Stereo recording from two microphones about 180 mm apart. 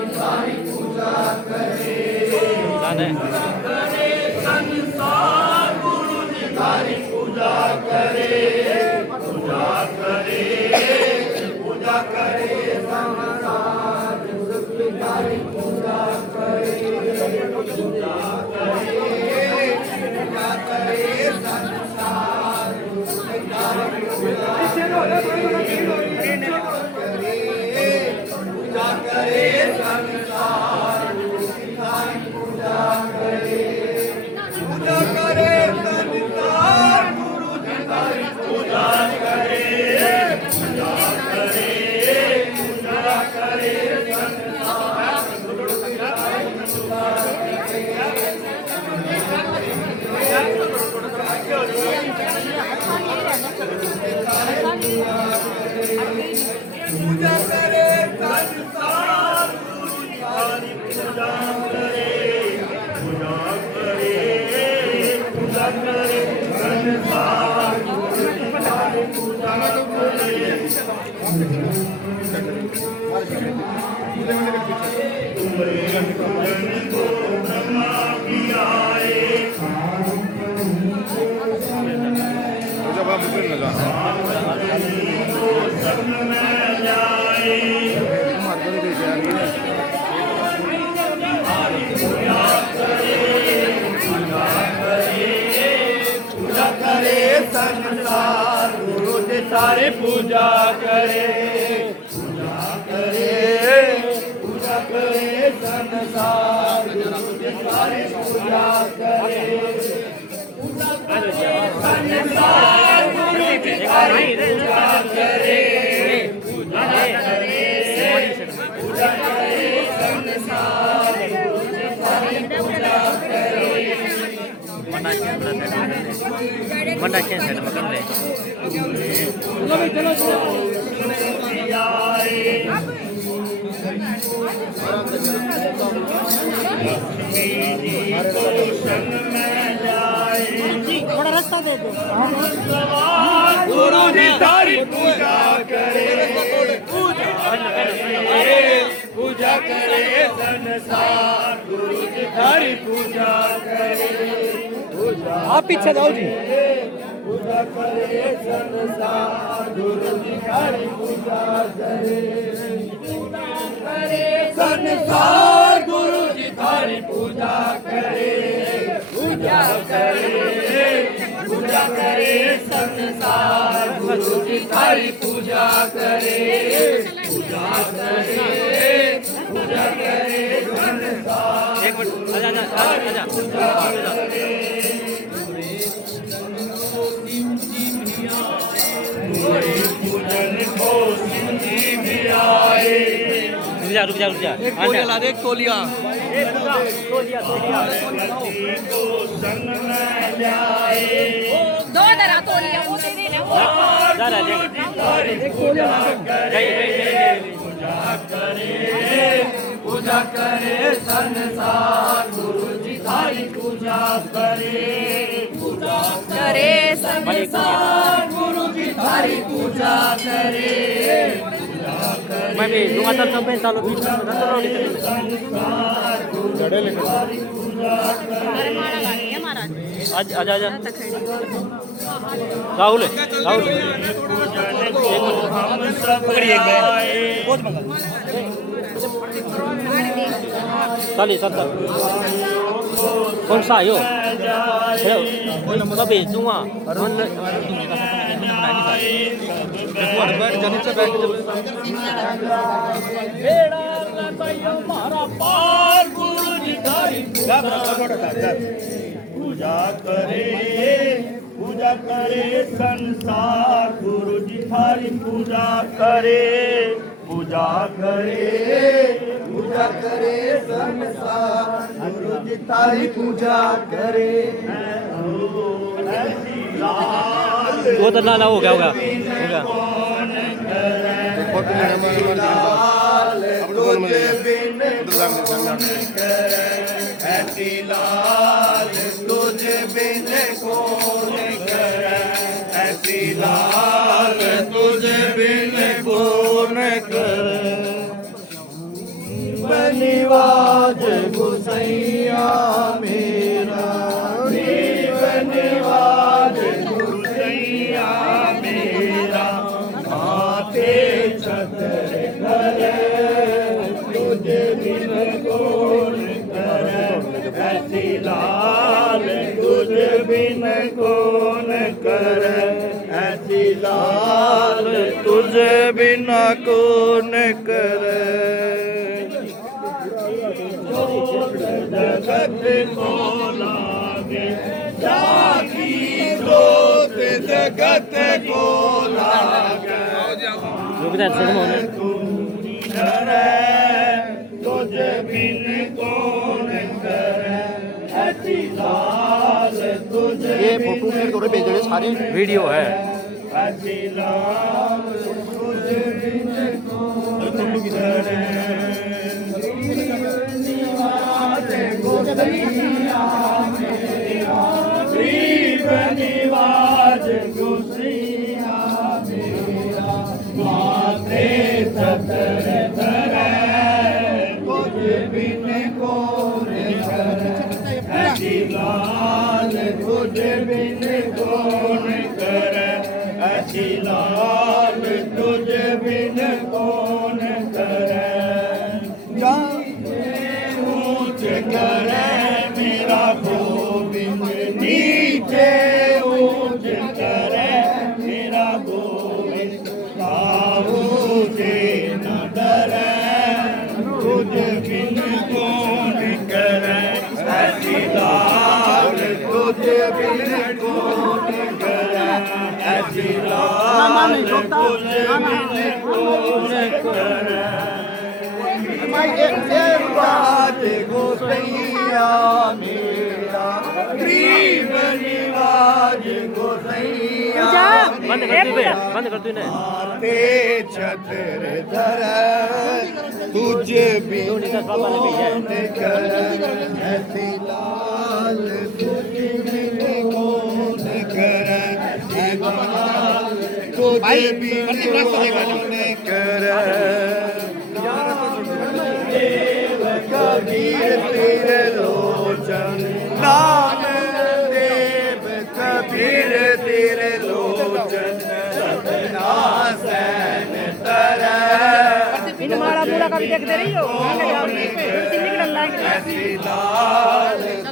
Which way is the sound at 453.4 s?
15° right (ahead or behind).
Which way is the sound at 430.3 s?
5° left (ahead or behind).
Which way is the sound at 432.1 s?
20° right (ahead or behind).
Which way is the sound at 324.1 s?
35° left (ahead or behind).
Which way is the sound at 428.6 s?
5° right (ahead or behind).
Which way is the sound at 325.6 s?
10° left (ahead or behind).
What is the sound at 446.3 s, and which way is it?
Music, 20° right (ahead or behind).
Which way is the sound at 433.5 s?
40° right (ahead or behind).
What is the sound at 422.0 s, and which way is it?
Music, 25° left (ahead or behind).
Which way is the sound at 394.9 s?
60° right (ahead or behind).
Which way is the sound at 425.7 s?
30° left (ahead or behind).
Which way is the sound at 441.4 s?
50° right (ahead or behind).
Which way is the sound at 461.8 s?
10° right (ahead or behind).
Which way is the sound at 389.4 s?
35° right (ahead or behind).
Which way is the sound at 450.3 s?
35° right (ahead or behind).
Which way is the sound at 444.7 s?
50° right (ahead or behind).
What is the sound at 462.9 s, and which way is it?
Music, centre (ahead or behind).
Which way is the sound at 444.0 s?
55° right (ahead or behind).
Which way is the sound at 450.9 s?
15° right (ahead or behind).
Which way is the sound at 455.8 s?
10° right (ahead or behind).